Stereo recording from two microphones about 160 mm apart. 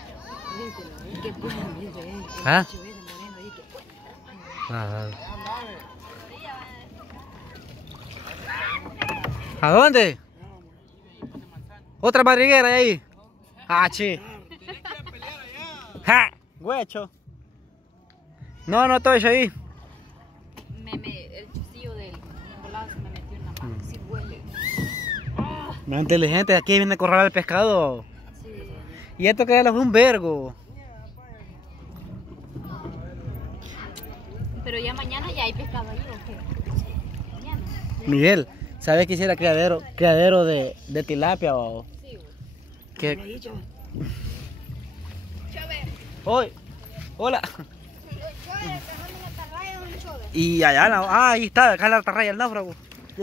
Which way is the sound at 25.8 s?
45° right (ahead or behind).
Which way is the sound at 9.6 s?
15° left (ahead or behind).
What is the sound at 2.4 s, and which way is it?
A man's voice, 10° right (ahead or behind).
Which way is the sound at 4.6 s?
5° right (ahead or behind).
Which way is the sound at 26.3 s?
25° right (ahead or behind).